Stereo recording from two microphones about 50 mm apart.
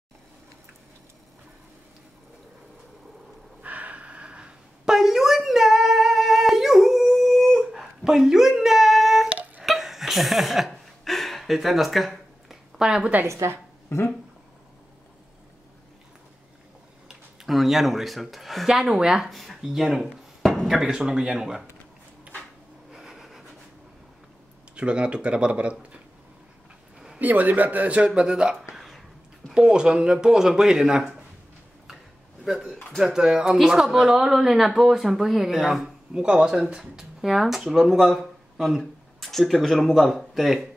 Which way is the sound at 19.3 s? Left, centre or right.
Centre.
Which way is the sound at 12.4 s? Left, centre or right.
Centre.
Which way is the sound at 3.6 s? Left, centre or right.
Right.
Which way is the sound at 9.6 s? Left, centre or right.
Centre.